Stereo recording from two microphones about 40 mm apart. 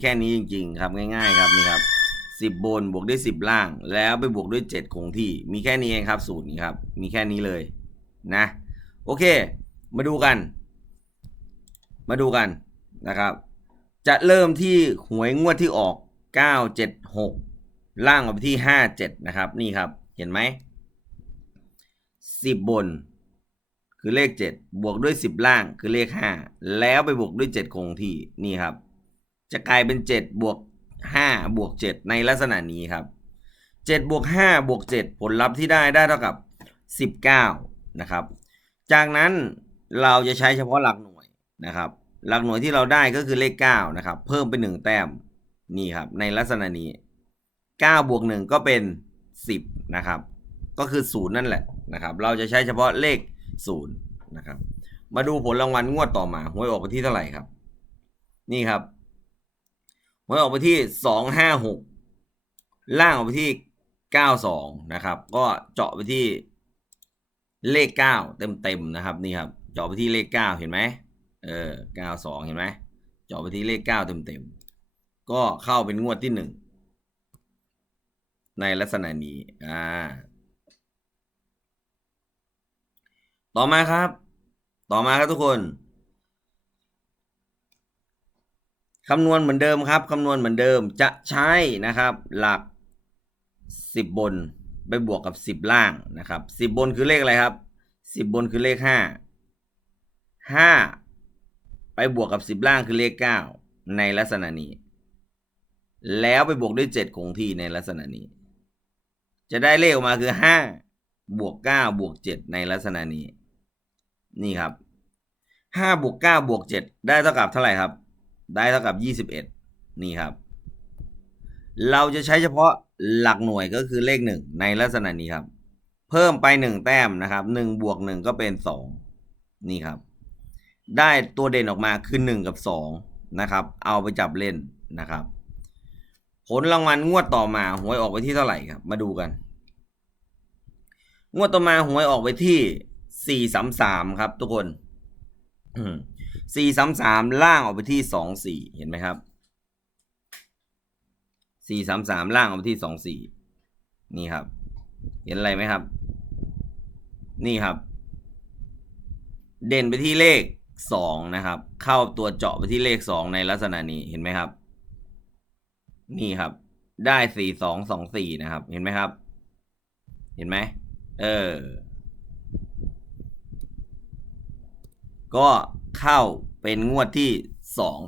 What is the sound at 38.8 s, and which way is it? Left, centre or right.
A man's voice, centre.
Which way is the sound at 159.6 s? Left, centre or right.
Centre.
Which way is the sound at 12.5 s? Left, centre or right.
Centre.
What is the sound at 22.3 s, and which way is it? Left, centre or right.
Speech, right.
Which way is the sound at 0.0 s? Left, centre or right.
Centre.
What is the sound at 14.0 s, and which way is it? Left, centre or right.
Speech, centre.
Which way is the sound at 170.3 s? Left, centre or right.
Centre.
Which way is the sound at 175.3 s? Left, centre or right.
Centre.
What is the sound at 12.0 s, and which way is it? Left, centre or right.
Speech, centre.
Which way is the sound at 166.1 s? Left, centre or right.
Centre.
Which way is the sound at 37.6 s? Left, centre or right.
Centre.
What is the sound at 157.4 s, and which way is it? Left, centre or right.
Speech, centre.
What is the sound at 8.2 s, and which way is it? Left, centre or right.
Speech, centre.